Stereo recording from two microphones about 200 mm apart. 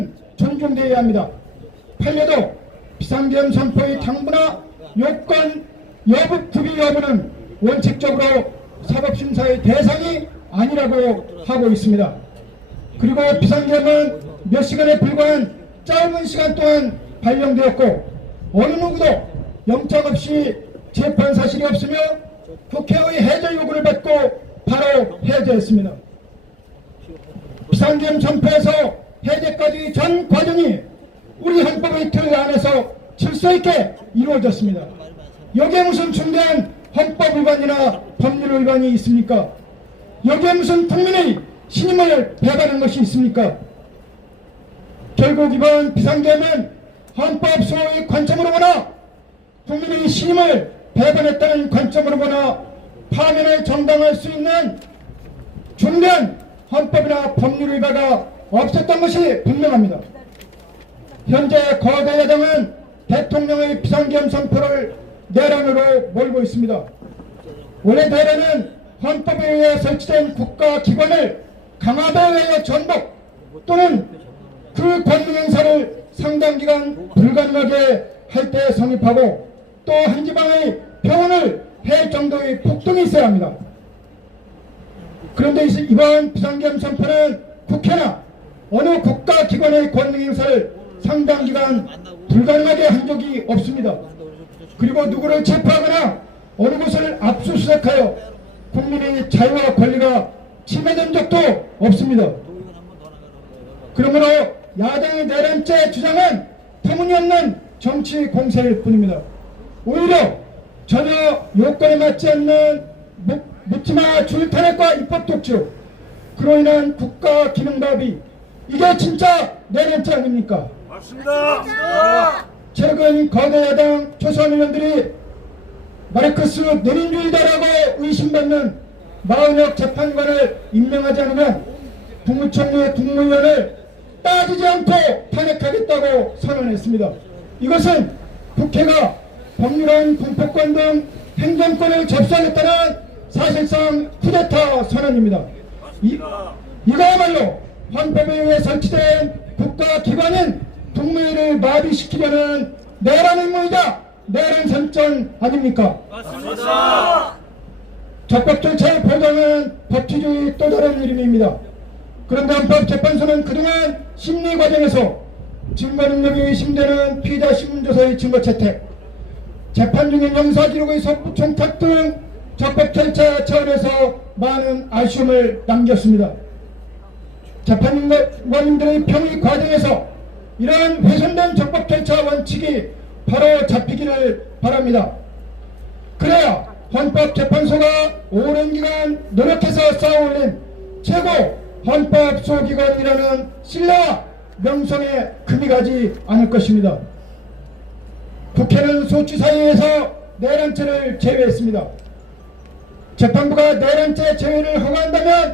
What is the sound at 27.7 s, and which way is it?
A man's voice, 30° right (ahead or behind).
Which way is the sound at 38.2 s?
30° right (ahead or behind).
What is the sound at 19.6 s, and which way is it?
Speech, 30° right (ahead or behind).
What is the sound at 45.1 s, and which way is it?
A man's voice, 30° right (ahead or behind).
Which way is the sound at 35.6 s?
30° right (ahead or behind).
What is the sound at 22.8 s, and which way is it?
Music, 30° right (ahead or behind).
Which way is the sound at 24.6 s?
30° right (ahead or behind).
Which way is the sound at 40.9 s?
30° right (ahead or behind).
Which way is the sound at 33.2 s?
30° right (ahead or behind).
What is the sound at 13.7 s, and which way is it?
A man's voice, 30° right (ahead or behind).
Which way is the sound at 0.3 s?
30° right (ahead or behind).